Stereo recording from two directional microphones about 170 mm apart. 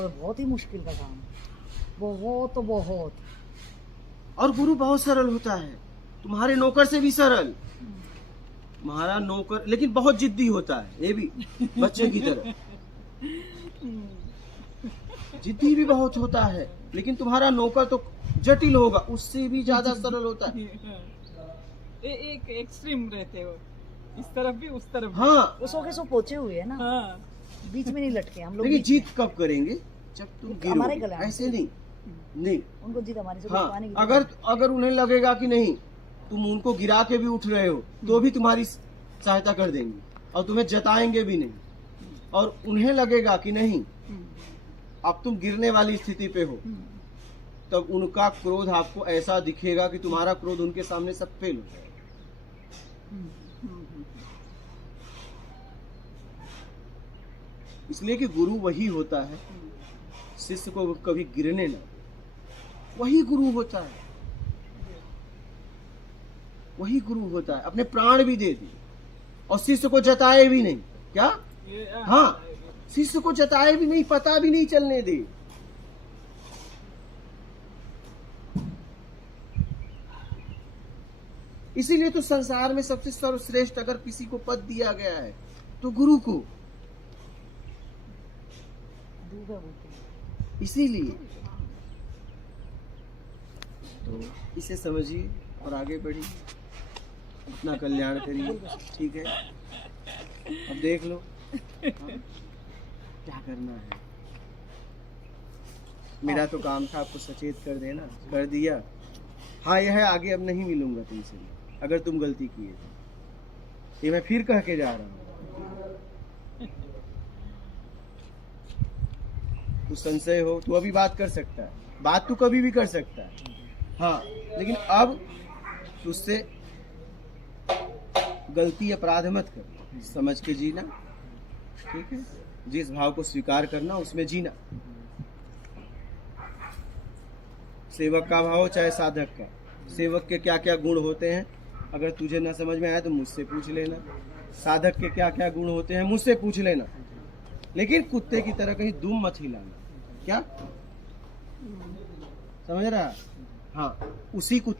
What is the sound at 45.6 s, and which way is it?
A man's voice, 20° right (ahead or behind).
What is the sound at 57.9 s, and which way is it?
A man's voice, 20° right (ahead or behind).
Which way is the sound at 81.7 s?
20° right (ahead or behind).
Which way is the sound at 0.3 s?
25° right (ahead or behind).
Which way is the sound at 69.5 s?
20° right (ahead or behind).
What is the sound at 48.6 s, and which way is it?
A man's voice, 20° right (ahead or behind).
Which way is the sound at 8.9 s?
Centre (ahead or behind).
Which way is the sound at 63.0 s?
20° right (ahead or behind).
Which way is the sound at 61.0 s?
20° right (ahead or behind).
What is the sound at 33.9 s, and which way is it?
Speech, 20° right (ahead or behind).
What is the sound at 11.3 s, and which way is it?
A man's voice, 25° right (ahead or behind).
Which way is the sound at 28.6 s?
25° right (ahead or behind).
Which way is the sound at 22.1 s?
25° right (ahead or behind).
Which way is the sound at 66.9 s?
20° right (ahead or behind).